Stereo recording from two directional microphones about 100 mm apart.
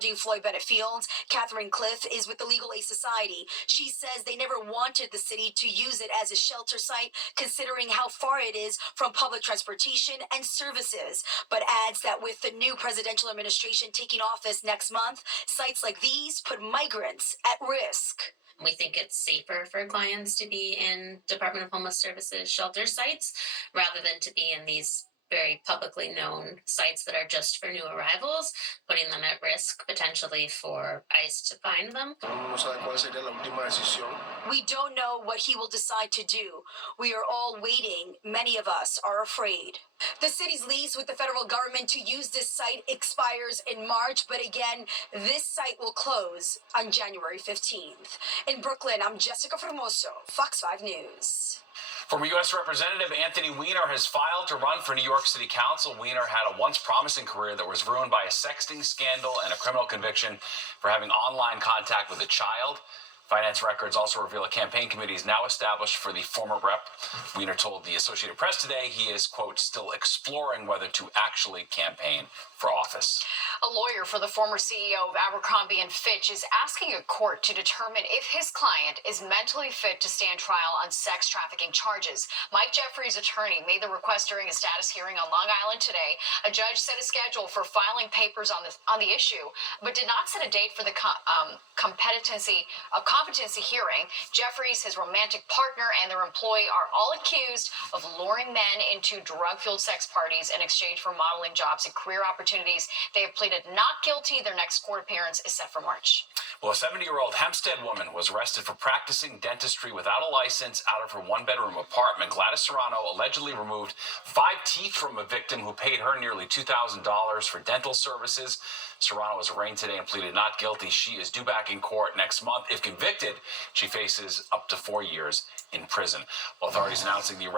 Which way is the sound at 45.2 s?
25° right (ahead or behind).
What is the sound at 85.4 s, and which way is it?
Speech, 15° right (ahead or behind).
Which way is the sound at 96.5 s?
15° right (ahead or behind).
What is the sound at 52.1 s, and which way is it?
A man's voice, 15° right (ahead or behind).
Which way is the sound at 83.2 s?
15° right (ahead or behind).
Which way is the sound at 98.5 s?
10° right (ahead or behind).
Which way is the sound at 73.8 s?
15° right (ahead or behind).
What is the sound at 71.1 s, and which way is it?
A woman's voice, 15° right (ahead or behind).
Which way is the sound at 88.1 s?
20° right (ahead or behind).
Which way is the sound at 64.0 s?
15° right (ahead or behind).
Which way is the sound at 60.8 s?
15° right (ahead or behind).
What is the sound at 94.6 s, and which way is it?
A woman's voice, 15° right (ahead or behind).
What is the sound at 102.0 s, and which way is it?
A woman's voice, 15° right (ahead or behind).